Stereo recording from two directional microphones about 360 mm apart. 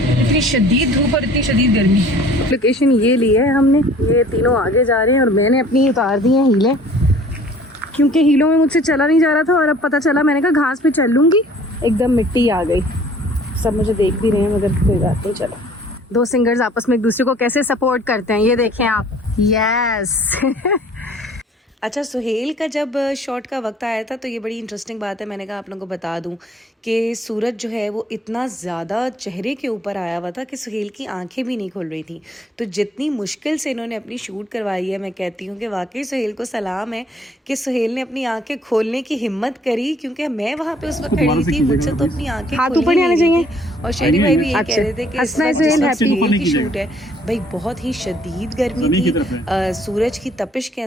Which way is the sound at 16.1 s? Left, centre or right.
Centre.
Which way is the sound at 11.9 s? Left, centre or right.
Centre.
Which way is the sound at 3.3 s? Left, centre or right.
Centre.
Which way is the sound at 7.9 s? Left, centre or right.
Centre.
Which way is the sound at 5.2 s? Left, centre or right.
Left.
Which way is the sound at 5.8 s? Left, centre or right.
Centre.